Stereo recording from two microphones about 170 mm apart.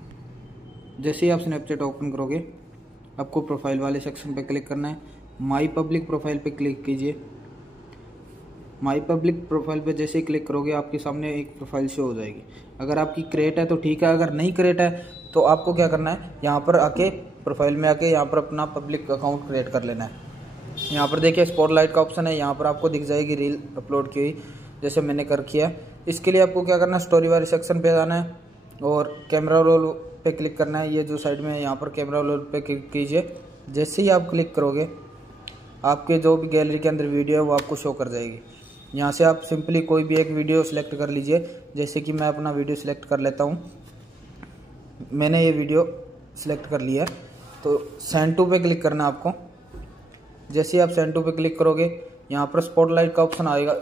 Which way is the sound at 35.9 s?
15° right (ahead or behind).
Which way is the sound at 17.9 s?
20° right (ahead or behind).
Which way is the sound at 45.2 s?
20° right (ahead or behind).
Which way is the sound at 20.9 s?
10° right (ahead or behind).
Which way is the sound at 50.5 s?
20° right (ahead or behind).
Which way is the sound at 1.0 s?
10° right (ahead or behind).